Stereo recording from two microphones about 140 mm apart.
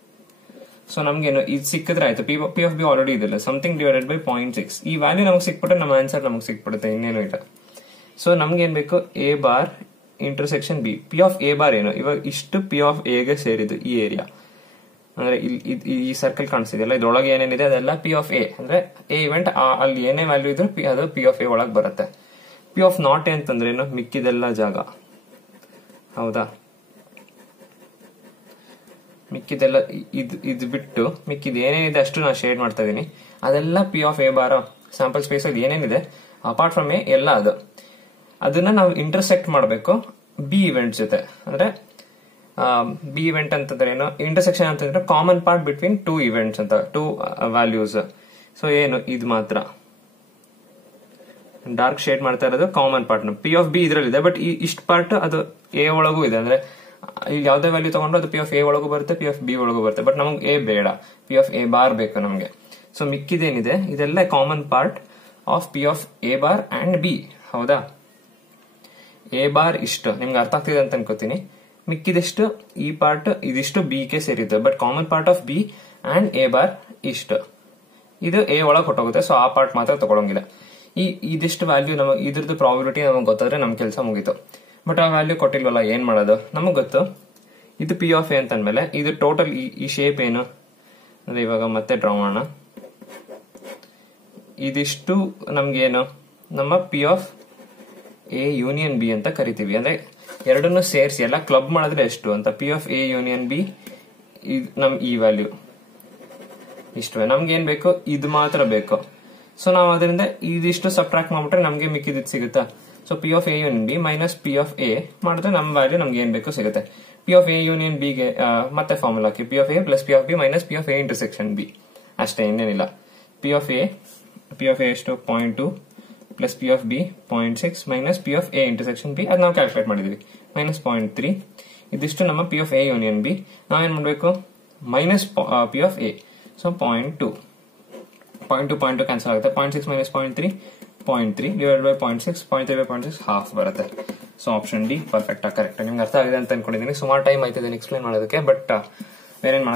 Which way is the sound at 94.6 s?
30° left (ahead or behind).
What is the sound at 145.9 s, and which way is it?
Speech, 20° left (ahead or behind).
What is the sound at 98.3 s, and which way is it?
Speech, 25° left (ahead or behind).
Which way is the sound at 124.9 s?
40° left (ahead or behind).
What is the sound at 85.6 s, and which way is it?
Speech, 30° left (ahead or behind).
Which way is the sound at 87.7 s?
20° left (ahead or behind).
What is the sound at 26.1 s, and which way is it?
Speech, 20° left (ahead or behind).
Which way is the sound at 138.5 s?
35° left (ahead or behind).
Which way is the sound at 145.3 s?
30° left (ahead or behind).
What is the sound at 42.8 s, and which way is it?
Speech, 25° left (ahead or behind).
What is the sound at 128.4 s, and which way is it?
Speech, 40° left (ahead or behind).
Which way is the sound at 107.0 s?
25° left (ahead or behind).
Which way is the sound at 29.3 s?
25° left (ahead or behind).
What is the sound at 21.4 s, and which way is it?
Speech, 30° left (ahead or behind).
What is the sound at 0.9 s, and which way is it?
Speech, 40° left (ahead or behind).